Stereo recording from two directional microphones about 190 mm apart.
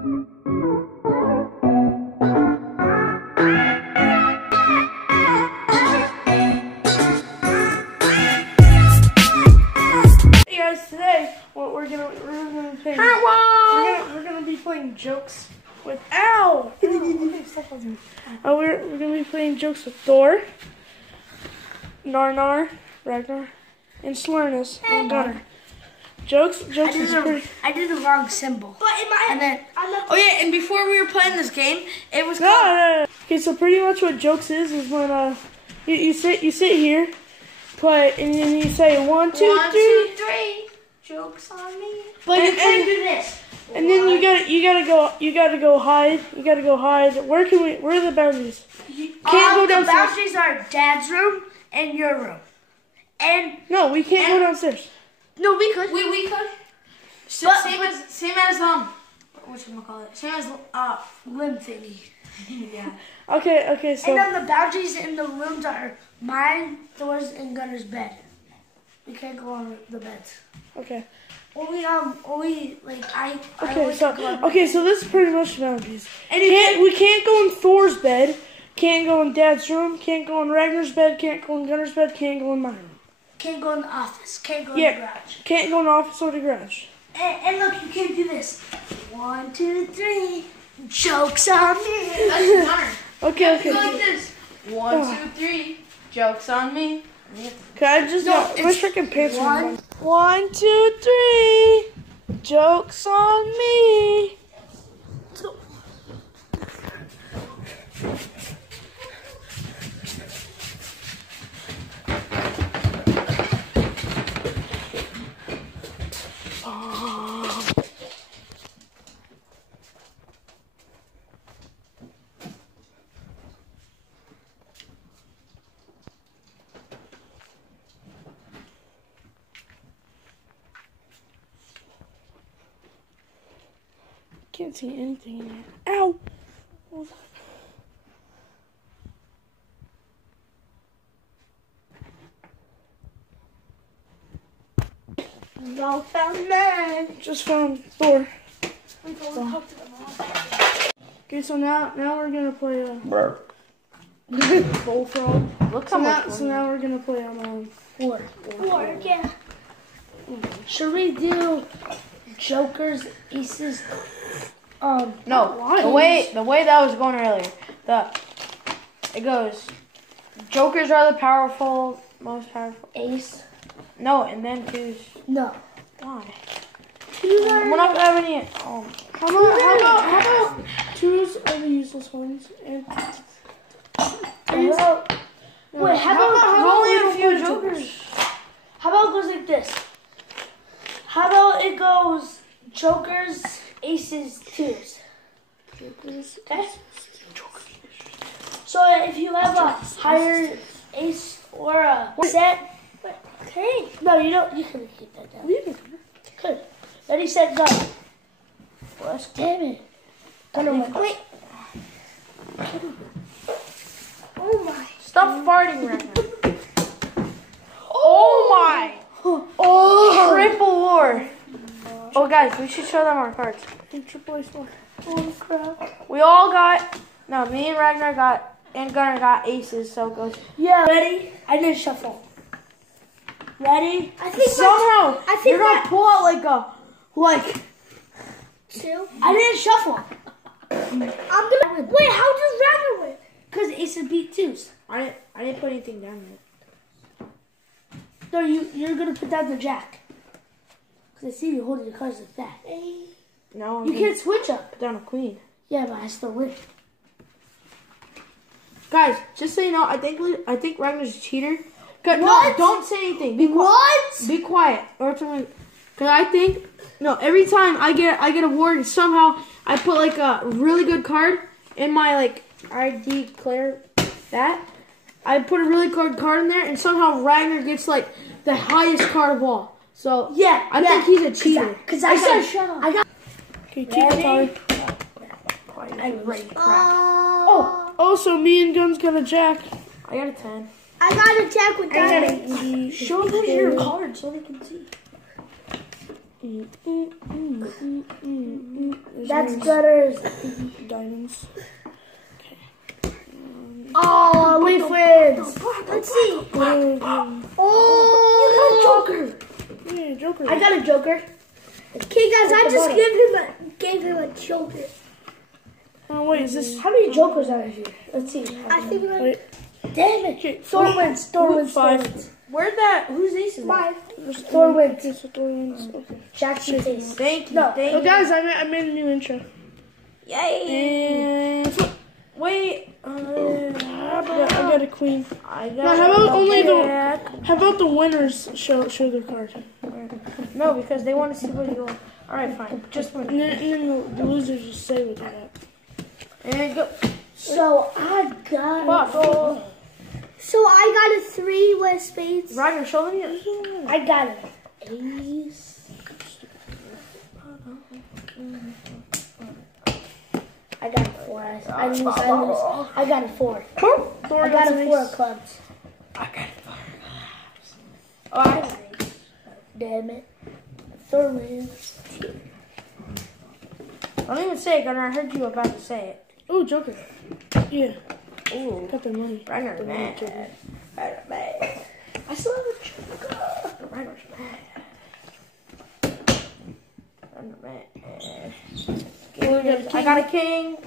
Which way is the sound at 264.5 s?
Centre (ahead or behind).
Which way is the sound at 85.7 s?
35° right (ahead or behind).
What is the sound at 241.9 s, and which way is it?
A child's voice, 55° right (ahead or behind).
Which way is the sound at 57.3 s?
5° left (ahead or behind).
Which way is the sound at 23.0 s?
Centre (ahead or behind).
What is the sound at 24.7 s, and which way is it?
A woman's voice, 20° left (ahead or behind).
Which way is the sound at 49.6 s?
10° right (ahead or behind).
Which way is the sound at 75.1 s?
45° right (ahead or behind).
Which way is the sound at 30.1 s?
35° right (ahead or behind).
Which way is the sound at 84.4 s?
Centre (ahead or behind).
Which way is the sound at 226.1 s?
5° left (ahead or behind).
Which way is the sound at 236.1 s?
10° left (ahead or behind).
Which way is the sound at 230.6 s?
20° right (ahead or behind).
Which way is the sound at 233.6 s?
35° right (ahead or behind).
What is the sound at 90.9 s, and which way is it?
A woman's voice, 5° left (ahead or behind).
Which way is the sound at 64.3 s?
15° right (ahead or behind).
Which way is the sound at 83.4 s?
15° left (ahead or behind).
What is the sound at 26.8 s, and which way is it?
A woman's voice, 20° left (ahead or behind).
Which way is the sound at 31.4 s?
15° right (ahead or behind).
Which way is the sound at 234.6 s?
15° left (ahead or behind).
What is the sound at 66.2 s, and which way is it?
Speech, centre (ahead or behind).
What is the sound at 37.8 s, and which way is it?
A woman's voice, 15° right (ahead or behind).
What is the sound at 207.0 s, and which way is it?
Speech, 20° right (ahead or behind).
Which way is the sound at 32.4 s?
40° right (ahead or behind).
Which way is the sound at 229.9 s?
Centre (ahead or behind).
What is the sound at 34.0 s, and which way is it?
A woman's voice, 15° right (ahead or behind).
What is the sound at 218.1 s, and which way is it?
A child's voice, 5° left (ahead or behind).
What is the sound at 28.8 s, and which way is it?
A woman's voice, 30° left (ahead or behind).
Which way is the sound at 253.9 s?
10° right (ahead or behind).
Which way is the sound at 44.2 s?
35° right (ahead or behind).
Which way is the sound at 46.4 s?
10° right (ahead or behind).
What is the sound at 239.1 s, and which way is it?
A woman's voice, 30° right (ahead or behind).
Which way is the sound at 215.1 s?
10° left (ahead or behind).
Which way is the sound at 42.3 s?
45° right (ahead or behind).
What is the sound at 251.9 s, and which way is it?
Speech, centre (ahead or behind).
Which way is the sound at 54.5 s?
10° right (ahead or behind).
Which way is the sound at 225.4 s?
25° right (ahead or behind).